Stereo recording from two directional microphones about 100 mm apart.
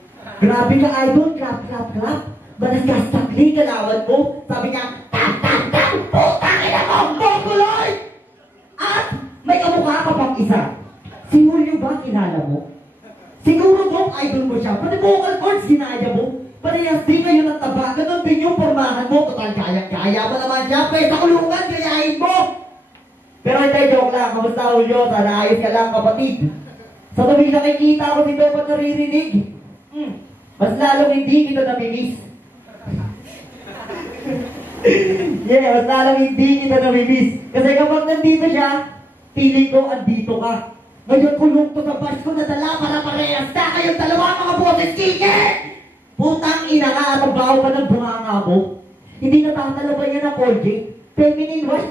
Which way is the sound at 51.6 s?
20° right (ahead or behind).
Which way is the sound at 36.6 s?
20° left (ahead or behind).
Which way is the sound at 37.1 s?
20° right (ahead or behind).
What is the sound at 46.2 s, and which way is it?
Speech, 20° right (ahead or behind).